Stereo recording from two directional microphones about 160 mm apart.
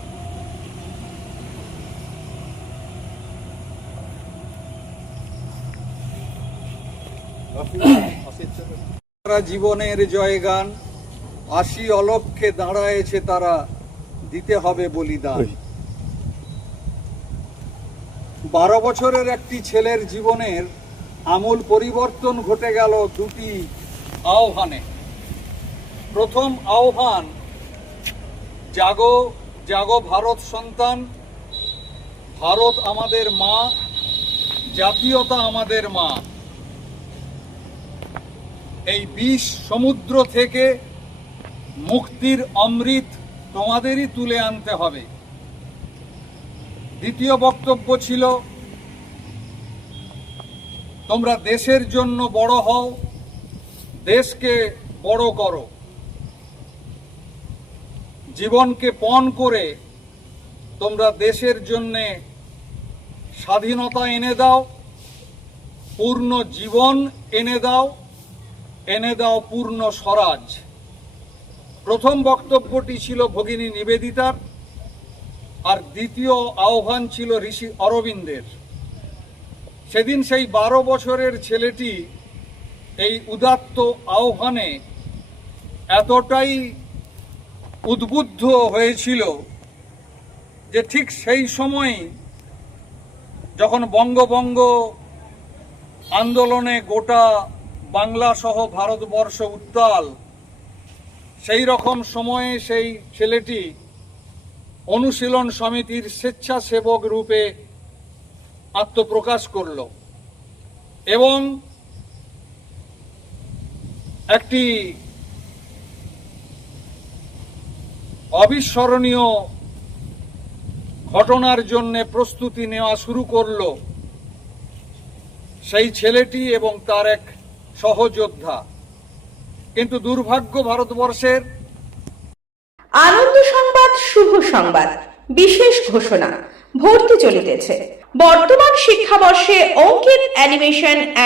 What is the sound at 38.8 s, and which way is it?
Speech, 5° left (ahead or behind).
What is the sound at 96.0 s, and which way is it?
A man's voice, centre (ahead or behind).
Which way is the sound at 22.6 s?
5° left (ahead or behind).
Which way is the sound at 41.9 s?
10° left (ahead or behind).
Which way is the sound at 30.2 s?
15° left (ahead or behind).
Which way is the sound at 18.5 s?
Centre (ahead or behind).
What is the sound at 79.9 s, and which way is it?
A man's voice, 15° left (ahead or behind).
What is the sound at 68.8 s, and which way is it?
A man's voice, 10° left (ahead or behind).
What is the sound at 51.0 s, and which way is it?
A man's voice, 10° left (ahead or behind).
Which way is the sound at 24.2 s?
10° left (ahead or behind).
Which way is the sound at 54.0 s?
10° left (ahead or behind).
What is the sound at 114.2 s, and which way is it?
A man's voice, 5° left (ahead or behind).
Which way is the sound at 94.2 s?
5° left (ahead or behind).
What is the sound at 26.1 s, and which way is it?
Speech, 10° left (ahead or behind).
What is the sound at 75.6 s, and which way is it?
A man's voice, 10° left (ahead or behind).